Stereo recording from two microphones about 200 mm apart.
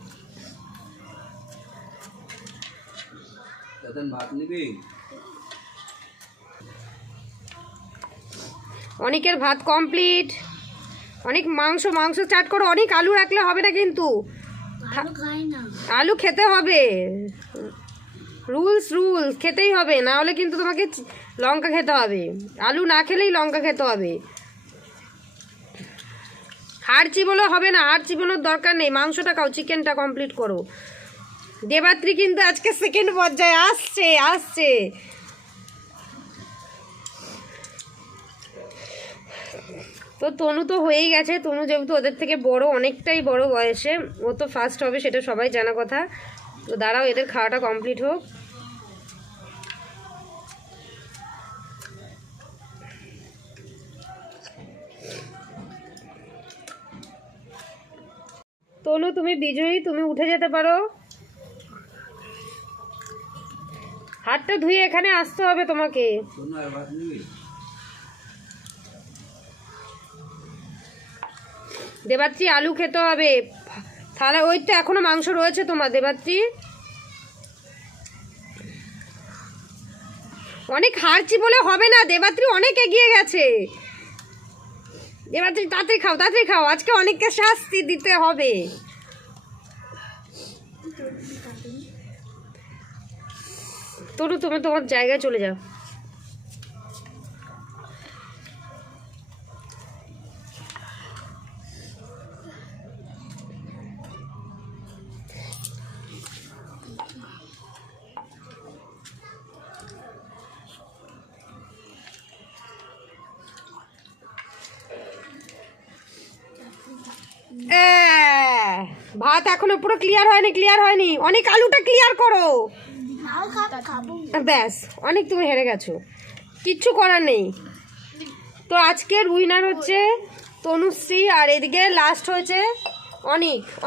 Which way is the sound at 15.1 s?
20° right (ahead or behind).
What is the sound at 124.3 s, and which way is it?
A woman's voice, 10° left (ahead or behind).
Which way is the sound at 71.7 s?
10° left (ahead or behind).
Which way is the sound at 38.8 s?
5° left (ahead or behind).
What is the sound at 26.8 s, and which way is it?
A woman's voice, 5° left (ahead or behind).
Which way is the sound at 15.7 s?
5° left (ahead or behind).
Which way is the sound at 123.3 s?
15° right (ahead or behind).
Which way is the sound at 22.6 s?
5° left (ahead or behind).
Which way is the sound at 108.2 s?
25° right (ahead or behind).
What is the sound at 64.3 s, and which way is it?
A woman's voice, 10° left (ahead or behind).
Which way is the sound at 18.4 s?
5° left (ahead or behind).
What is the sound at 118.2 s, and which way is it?
A woman's voice, 25° left (ahead or behind).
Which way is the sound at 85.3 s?
5° left (ahead or behind).